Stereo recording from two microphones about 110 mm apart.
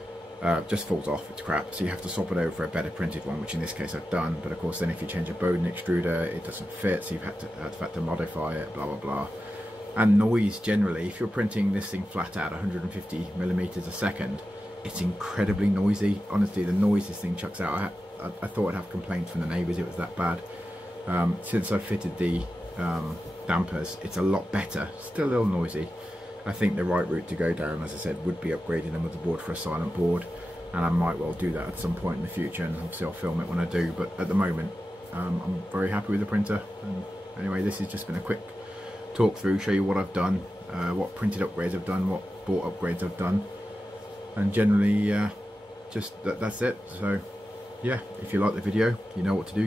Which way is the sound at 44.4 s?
15° right (ahead or behind).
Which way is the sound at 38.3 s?
15° right (ahead or behind).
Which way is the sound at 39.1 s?
5° right (ahead or behind).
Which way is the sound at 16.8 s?
10° right (ahead or behind).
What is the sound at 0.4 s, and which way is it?
Speech, 10° right (ahead or behind).